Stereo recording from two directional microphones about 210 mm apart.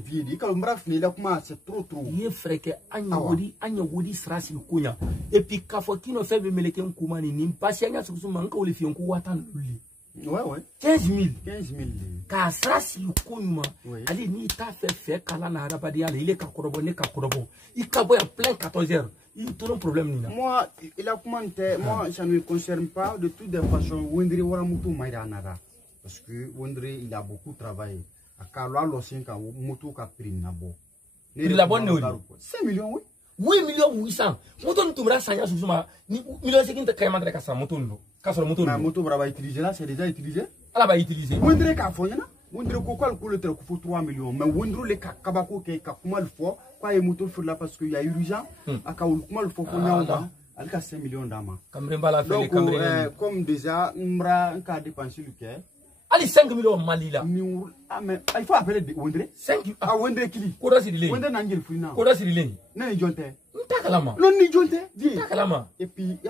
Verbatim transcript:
Vidi ka mbra file kuma c'est trop trop. Ye freke anya wodi anya wodi srasi kunya. Et puis kafo kino fait meleke nkumani ni mpasianya sukusuma nka ole fion ku watan luli. Ouais ouais. quinze mille. quinze mille. Ka srasi kunyuma. Ali ni ta fait fait kala na rabadi ale ile ka korobo ne ka korobo. Il kabo ya plein quatorze heures. Il tout un problème ni. Moi il a commenté moi ça ne me concerne pas de toute façon Wendri wala mutu maida nada. Parce que Wendri il a beaucoup travaillé. A Carlo Lossin ka moto ka prime na bo. Il la bonne cinq millions oui. huit millions huit cents. Moto nous tombera sanya suma ni millions cinquante ka mandre ka sa moto ndo. Ka so moto. Na moto bra ba utiliser là, c'est déjà utilisé. Ala ba utiliser. Wendre ka fo yana. Wendre ko ko le tre ko trois millions. Mais Wendre le ka kabako ke ka kuma le fo, quoi et moto sur là parce qu'il y a urgence. A ka kuma le fo ko na on al ka cinq millions d'ama. Camremba la fait Camremba. Comme déjà m'ra ka dépenser le cash. Allez, cinq millions Mali là. Ah, mais il faut appeler Wendre. cinq Ah, Wendre qui? Koda Sirilé. Wendre Nangel Fouina. Koda Sirilé. Non, il jonte. Non, il jonte. Dis. Et puis,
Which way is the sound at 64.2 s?
5° left (ahead or behind).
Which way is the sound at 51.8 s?
25° right (ahead or behind).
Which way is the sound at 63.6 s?
15° right (ahead or behind).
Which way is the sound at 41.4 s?
5° left (ahead or behind).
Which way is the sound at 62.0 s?
15° right (ahead or behind).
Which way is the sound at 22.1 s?
5° left (ahead or behind).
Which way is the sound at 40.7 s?
20° right (ahead or behind).